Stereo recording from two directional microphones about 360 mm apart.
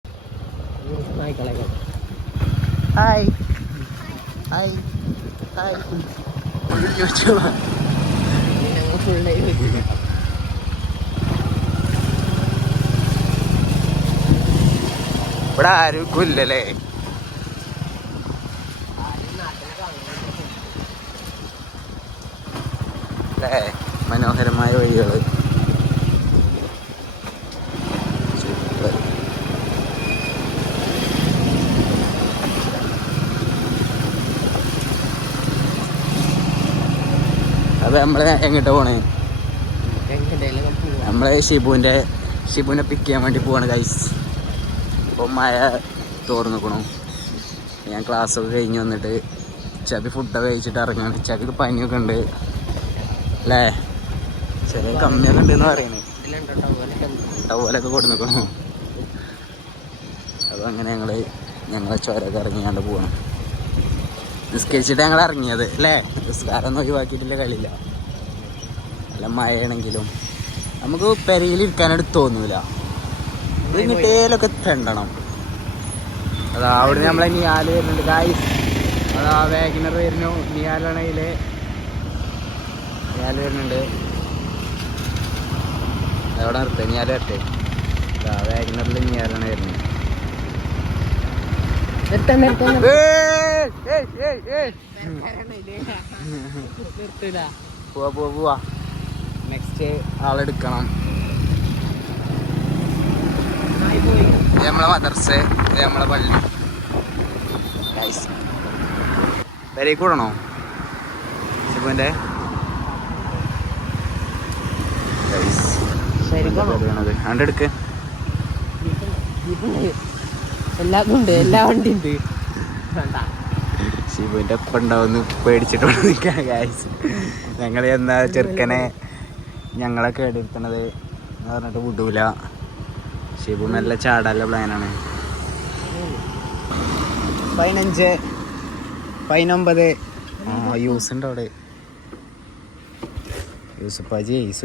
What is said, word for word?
നായ്ക്കളെ hi hi hi full YouTube ഞങ്ങൾ full YouTube ഇവിടെ ആരും ഇല്ലല്ലേ മനോഹരമായ വഴികൾ അപ്പൊ നമ്മള് എങ്ങോട്ടാ പോണേ? നമ്മള് ഷിബുവിന്റെ ഷിബുവിനെ പിക്ക് ചെയ്യാൻ വേണ്ടി പോവാണ് ഗൈസ്. ഇപ്പൊ മഴ തോർന്നിക്കണു. ഞാൻ ക്ലാസ്സൊക്കെ കഴിഞ്ഞ് വന്നിട്ട് ചബി ഫുഡൊക്കെ കഴിച്ചിട്ട് ഇറങ്ങാണ്. ചബിക്ക് പനിയൊക്കെ ഉണ്ട് അല്ലേ? ചെറിയ കമ്മിയൊക്കെ ഉണ്ടെന്ന് പറയുന്നത്. ടവലൊക്കെ കൊടുന്നിക്കണു. അപ്പോൾ അങ്ങനെ ഞങ്ങള് ഞങ്ങളെ ചോരൊക്കെ ഇറങ്ങിയാണ്ട് പോകണം. നിസ്കരിച്ചിട്ട് ഞങ്ങൾ ഇറങ്ങിയത് അല്ലേ? നിസ്കാരം ഒന്നും ഒഴിവാക്കിയിട്ടില്ല, കളിയില്ല. നല്ല മഴയാണെങ്കിലും നമുക്ക് പെരയിലിരിക്കാനായിട്ട് തോന്നൂല. ഇങ്ങോട്ടേലൊക്കെ തെണ്ടണം. അതാ അവിടെ നമ്മളെ നിയാല് വരുന്നുണ്ട് ഗായ്സ്. അതാ വാഗനർ വരുന്നു. നിയാലാണെങ്കില് നിയാല് വരുന്നുണ്ട്. അവിടെ നിർത്തേ, നിയാല് വരട്ടെ. അതാ വാഗനറിൽ നിയാലാണ് വരുന്നത്. പോവാ പോവാ പോവാ നെക്സ്റ്റ് ആളെടുക്കണം. നമ്മളെ മദർസ, നമ്മളെ പള്ളി. വരെ കൂടണോ ഷിബുവിന്റെ? കണ്ടെടുക്ക്. എല്ലാം ഉണ്ട്, എല്ലാ വണ്ടി ഉണ്ട്. ഷിബുവിന്റെ ഒപ്പം ഉണ്ടാവുന്ന പേടിച്ചിട്ട് നിൽക്കാൻ ഗൈസ്. ഞങ്ങൾ എന്താ ചെറുക്കനെ ഞങ്ങളെ കേടെടുത്തണത് എന്ന് പറഞ്ഞിട്ട് വിടൂല. ഷിബു നല്ല ചാടാനുള്ള പ്ലാനാണ്. പതിനഞ്ച് പതിനൊമ്പത് ആ യൂസ് ഉണ്ട് അവിടെ. യൂസപ്പാജി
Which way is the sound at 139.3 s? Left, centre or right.
Left.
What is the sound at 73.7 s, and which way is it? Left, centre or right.
Speech, centre.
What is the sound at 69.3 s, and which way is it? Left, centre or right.
Speech, centre.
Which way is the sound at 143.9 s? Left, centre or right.
Left.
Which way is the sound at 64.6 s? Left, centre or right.
Centre.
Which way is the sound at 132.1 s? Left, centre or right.
Centre.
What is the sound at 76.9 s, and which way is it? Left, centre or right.
Speech, centre.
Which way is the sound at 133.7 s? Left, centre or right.
Centre.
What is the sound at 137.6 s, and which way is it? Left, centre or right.
Speech, centre.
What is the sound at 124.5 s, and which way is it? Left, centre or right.
Speech, centre.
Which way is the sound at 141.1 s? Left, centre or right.
Centre.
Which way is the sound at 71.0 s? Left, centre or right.
Centre.